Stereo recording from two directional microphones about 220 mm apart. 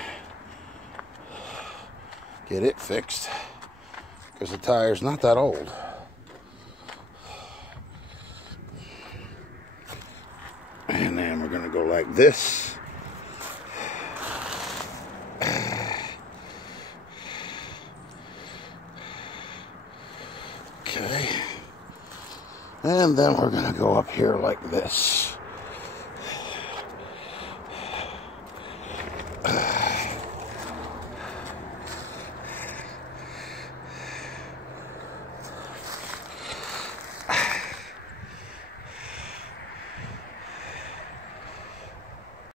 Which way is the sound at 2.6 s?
Centre (ahead or behind).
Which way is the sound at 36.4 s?
Centre (ahead or behind).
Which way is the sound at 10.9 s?
25° left (ahead or behind).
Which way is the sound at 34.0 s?
Centre (ahead or behind).